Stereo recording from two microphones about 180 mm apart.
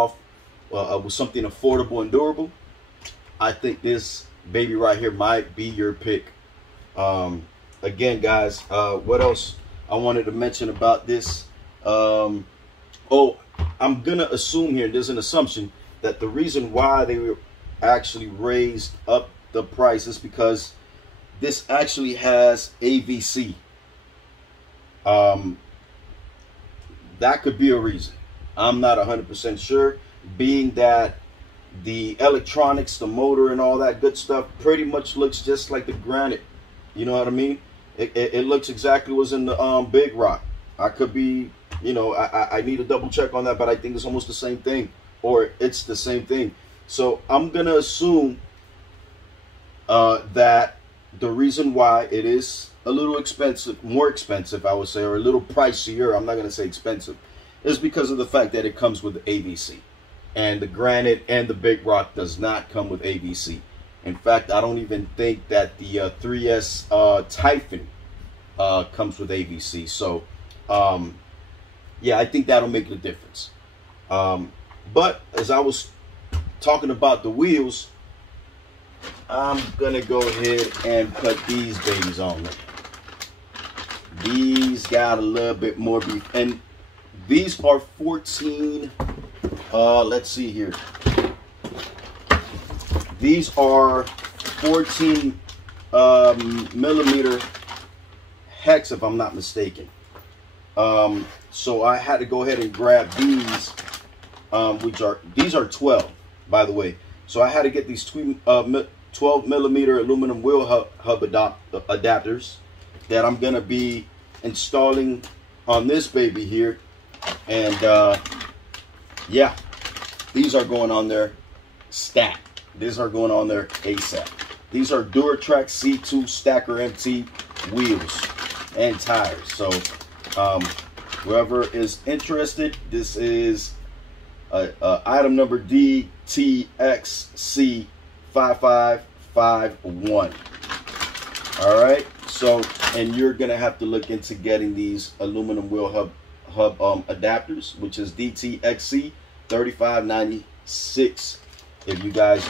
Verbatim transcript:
off uh, with something affordable and durable, I think this baby right here might be your pick. Um, again, guys, uh, what else I wanted to mention about this? Um, oh, I'm gonna assume here, there's an assumption that the reason why they were actually raised up the price is because this actually has A V C. Um, that could be a reason. I'm not one hundred percent sure, being that the electronics, the motor and all that good stuff pretty much looks just like the Granite. You know what I mean? It, it, it looks exactly what's in the um, Big Rock. I could be, you know, I, I need to double check on that, but I think it's almost the same thing, or it's the same thing. So I'm going to assume uh, that the reason why it is a little expensive, more expensive, I would say, or a little pricier, I'm not going to say expensive, is because of the fact that it comes with A V C. And the Granite and the Big Rock does not come with A V C. In fact, I don't even think that the uh, three S uh, Typhon uh, comes with A V C. So, um, yeah, I think that'll make the difference. Um, but as I was talking about the wheels, I'm going to go ahead and put these babies on there. These got a little bit more beef. And these are fourteen, uh, let's see here. These are fourteen um, millimeter hex, if I'm not mistaken. Um, so I had to go ahead and grab these, um, which are, these are twelve, by the way. So I had to get these twelve millimeter aluminum wheel hub, hub adapt, adapters that I'm going to be installing on this baby here. And uh, yeah, these are going on there stat. These are going on there ASAP. These are Duratrack C two Stacker M T wheels and tires. So um, whoever is interested, this is uh, uh, item number D T X C five five five one. All right. So, and you're going to have to look into getting these aluminum wheel hub, hub um, adapters, which is D T X C thirty-five ninety-six. If you guys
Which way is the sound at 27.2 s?
25° left (ahead or behind).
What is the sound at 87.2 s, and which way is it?
Speech, 25° left (ahead or behind).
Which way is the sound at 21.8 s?
30° left (ahead or behind).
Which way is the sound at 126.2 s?
30° left (ahead or behind).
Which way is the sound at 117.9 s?
5° left (ahead or behind).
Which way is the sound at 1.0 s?
25° left (ahead or behind).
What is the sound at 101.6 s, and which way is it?
Speech, 25° left (ahead or behind).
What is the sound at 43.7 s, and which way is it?
Speech, 25° left (ahead or behind).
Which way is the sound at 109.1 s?
25° left (ahead or behind).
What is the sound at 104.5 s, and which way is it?
Speech, 30° left (ahead or behind).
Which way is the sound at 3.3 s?
25° left (ahead or behind).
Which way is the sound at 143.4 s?
30° left (ahead or behind).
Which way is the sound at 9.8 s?
25° left (ahead or behind).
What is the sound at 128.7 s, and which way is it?
A man's voice, 30° left (ahead or behind).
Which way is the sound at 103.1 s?
5° left (ahead or behind).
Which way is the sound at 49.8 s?
25° left (ahead or behind).